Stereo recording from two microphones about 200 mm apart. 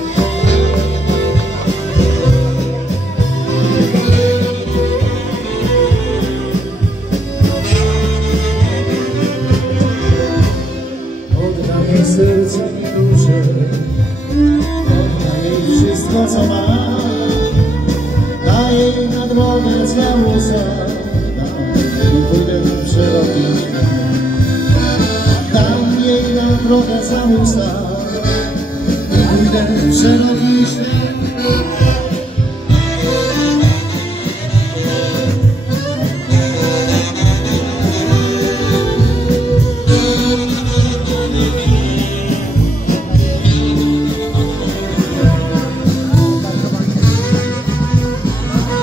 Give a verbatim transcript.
Oddaję serce i duszę, oddaję jej wszystko co ma. Daję jej na drogę z lamusa i pójdę na szeroki świat. Dam jej na drogę z lamusa i pójdę na szeroki świat.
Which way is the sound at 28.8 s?
45° left (ahead or behind).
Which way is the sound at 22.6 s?
40° left (ahead or behind).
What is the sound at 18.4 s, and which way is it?
Music, 40° left (ahead or behind).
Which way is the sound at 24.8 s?
45° left (ahead or behind).